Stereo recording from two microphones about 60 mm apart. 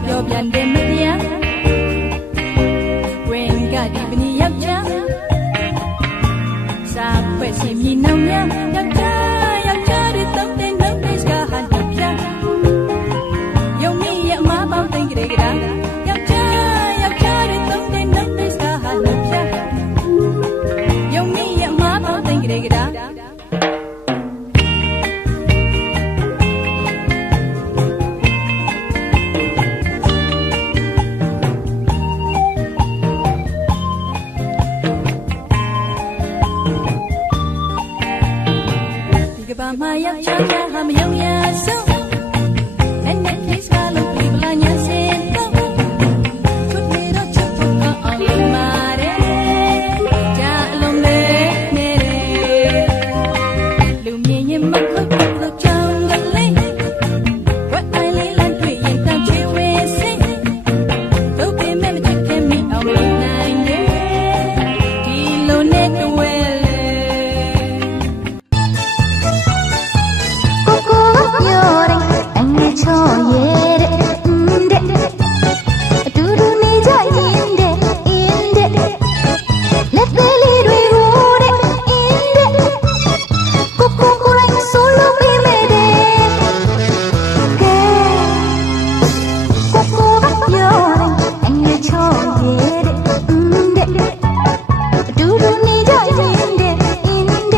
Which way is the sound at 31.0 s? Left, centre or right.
Right.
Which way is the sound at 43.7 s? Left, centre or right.
Right.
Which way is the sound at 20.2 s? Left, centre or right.
Right.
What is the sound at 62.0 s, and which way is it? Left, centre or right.
Music, right.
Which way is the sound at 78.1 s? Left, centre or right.
Left.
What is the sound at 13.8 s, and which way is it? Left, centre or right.
Music, right.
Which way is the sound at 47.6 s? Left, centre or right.
Right.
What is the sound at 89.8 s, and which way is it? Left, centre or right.
Music, left.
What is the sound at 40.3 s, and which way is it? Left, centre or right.
Music, right.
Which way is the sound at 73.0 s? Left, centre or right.
Left.